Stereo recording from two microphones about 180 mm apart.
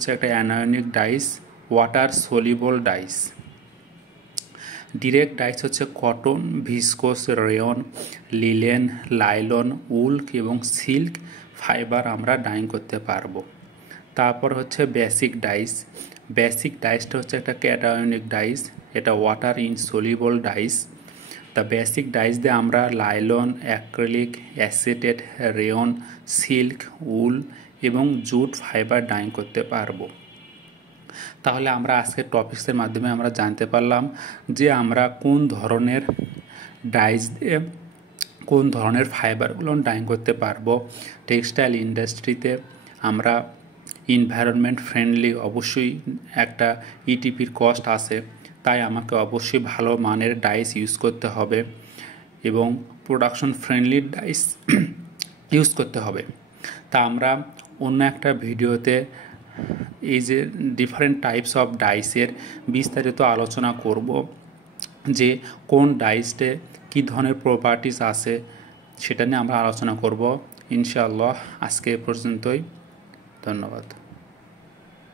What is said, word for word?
একটা anionic dice, water soluble dice. Direct dice হচ্ছে cotton, viscose, rayon, linen, nylon, উল এবং silk fibre আমরা dyeing করতে পারবো। তারপর হচ্ছে বেসিক ডাইস। বেসিক ডাইসটা হচ্ছে একটা ক্যাটায়নিক ডাইস, এটা ওয়াটার ইনসলিবল ডাইস। তা বেসিক ডাইস দিয়ে আমরা nylon, acrylic, acetate, rayon, silk, উল এবং জুট ফাইবার ডাইং করতে পারবো। তাহলে আমরা আজকের টপিক্সের মাধ্যমে আমরা জানতে পারলাম যে আমরা কোন ধরনের ডাইস দিয়ে কোন ধরনের ফাইবারগুলো ডাইং করতে পারবো। টেক্সটাইল ইন্ডাস্ট্রিতে আমরা এনভায়রনমেন্ট ফ্রেন্ডলি অবশ্যই একটা ইটিপির কস্ট আছে, তাই আমাকে অবশ্যই ভালো মানের ডাইস ইউজ করতে হবে এবং প্রোডাকশন ফ্রেন্ডলি ডাইস ইউজ করতে হবে। তা আমরা অন্য একটা ভিডিওতে এই যে ডিফারেন্ট টাইপস অফ ডাইসের বিস্তারিত আলোচনা করব, যে কোন ডাইসে কী ধরনের প্রপার্টিস আছে সেটা নিয়ে আমরা আলোচনা করব ইনশাআল্লাহ। আজকে পর্যন্তই, ধন্যবাদ।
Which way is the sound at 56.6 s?
40° right (ahead or behind).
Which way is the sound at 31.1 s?
45° right (ahead or behind).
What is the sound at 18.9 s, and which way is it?
Speech, 40° right (ahead or behind).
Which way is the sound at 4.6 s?
45° right (ahead or behind).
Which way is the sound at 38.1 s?
40° right (ahead or behind).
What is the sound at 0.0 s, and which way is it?
Speech, 45° right (ahead or behind).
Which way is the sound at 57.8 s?
40° right (ahead or behind).